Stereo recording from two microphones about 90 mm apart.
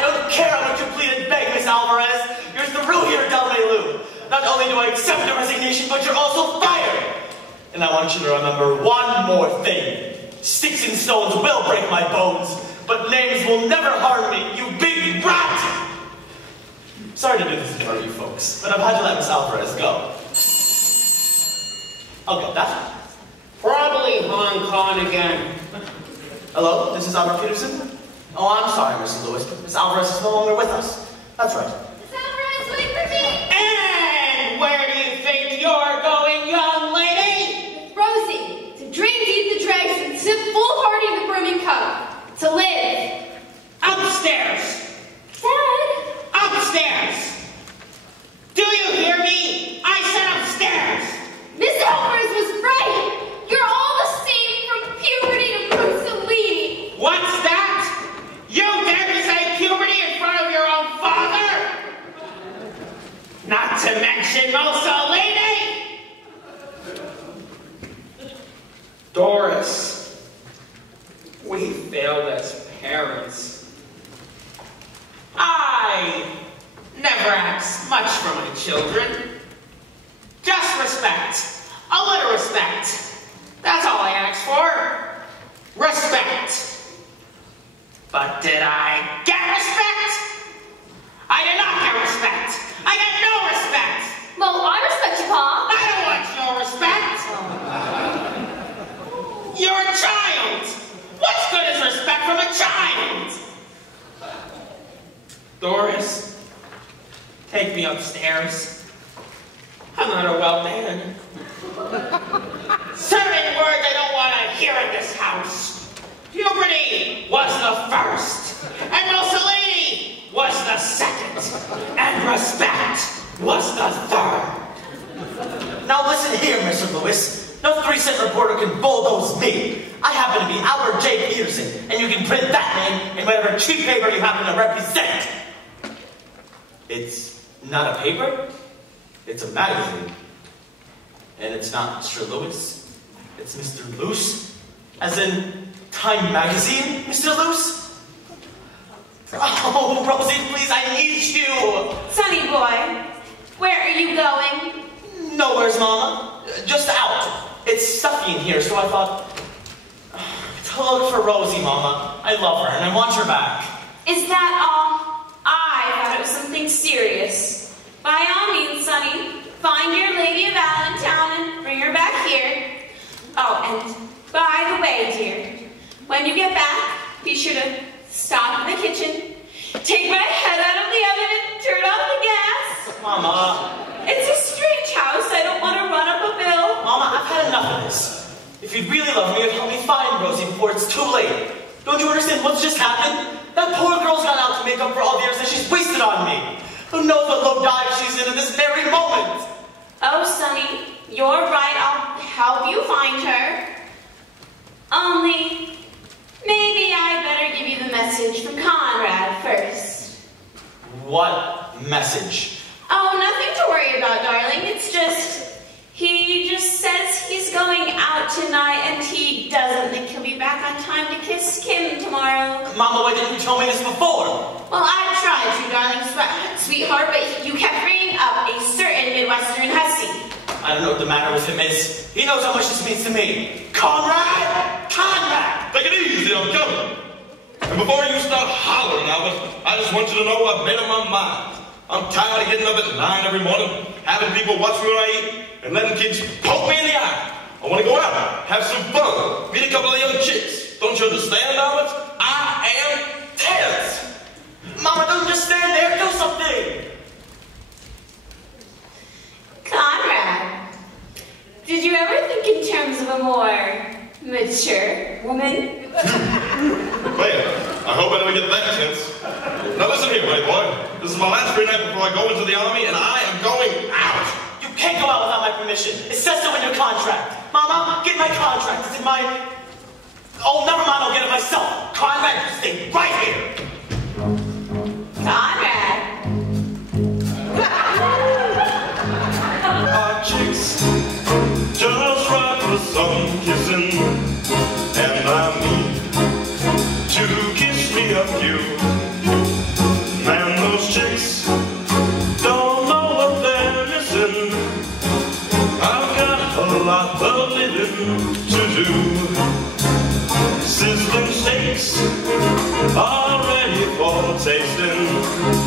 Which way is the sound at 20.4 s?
15° right (ahead or behind).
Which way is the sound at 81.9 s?
15° right (ahead or behind).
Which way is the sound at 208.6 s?
15° right (ahead or behind).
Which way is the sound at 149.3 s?
15° right (ahead or behind).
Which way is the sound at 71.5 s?
20° right (ahead or behind).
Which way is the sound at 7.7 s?
15° right (ahead or behind).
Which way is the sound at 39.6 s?
15° right (ahead or behind).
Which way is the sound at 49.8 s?
15° right (ahead or behind).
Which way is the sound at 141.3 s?
15° right (ahead or behind).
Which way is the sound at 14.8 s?
15° right (ahead or behind).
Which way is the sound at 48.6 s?
15° right (ahead or behind).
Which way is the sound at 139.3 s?
15° right (ahead or behind).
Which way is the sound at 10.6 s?
15° right (ahead or behind).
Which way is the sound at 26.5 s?
15° right (ahead or behind).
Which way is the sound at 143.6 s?
15° right (ahead or behind).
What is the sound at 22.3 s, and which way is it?
Speech, 15° right (ahead or behind).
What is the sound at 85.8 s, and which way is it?
Speech, 15° right (ahead or behind).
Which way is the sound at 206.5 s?
15° right (ahead or behind).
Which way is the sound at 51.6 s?
15° right (ahead or behind).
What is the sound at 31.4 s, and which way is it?
A man's voice, 15° right (ahead or behind).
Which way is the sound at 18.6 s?
15° right (ahead or behind).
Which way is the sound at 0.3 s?
15° right (ahead or behind).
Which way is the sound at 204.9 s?
15° right (ahead or behind).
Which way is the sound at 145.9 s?
15° right (ahead or behind).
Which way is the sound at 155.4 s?
15° right (ahead or behind).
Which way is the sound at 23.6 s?
20° right (ahead or behind).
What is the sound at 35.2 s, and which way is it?
A capella, 15° right (ahead or behind).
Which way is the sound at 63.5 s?
15° right (ahead or behind).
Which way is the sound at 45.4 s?
20° right (ahead or behind).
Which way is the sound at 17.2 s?
15° right (ahead or behind).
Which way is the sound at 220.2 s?
15° right (ahead or behind).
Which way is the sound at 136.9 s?
15° right (ahead or behind).